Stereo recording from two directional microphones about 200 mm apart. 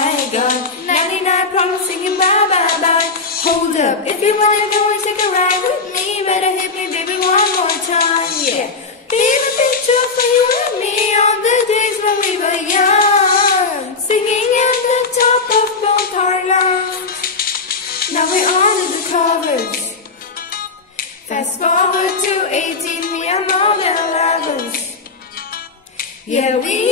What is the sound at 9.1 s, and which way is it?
Music, 40° left (ahead or behind).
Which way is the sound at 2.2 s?
30° left (ahead or behind).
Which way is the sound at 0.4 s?
40° left (ahead or behind).